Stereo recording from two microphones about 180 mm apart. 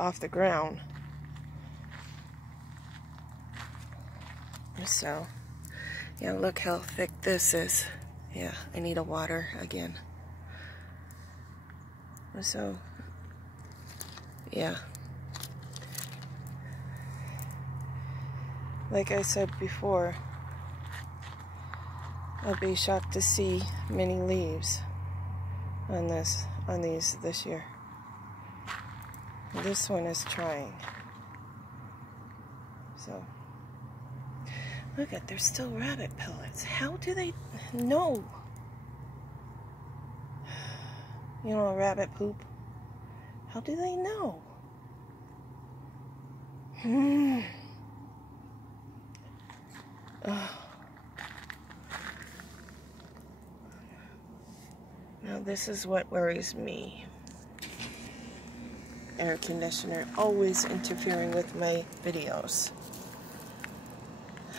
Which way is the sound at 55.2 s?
5° left (ahead or behind).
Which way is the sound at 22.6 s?
25° left (ahead or behind).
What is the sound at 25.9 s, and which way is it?
Speech, 20° left (ahead or behind).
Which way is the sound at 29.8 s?
20° left (ahead or behind).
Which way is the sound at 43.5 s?
20° left (ahead or behind).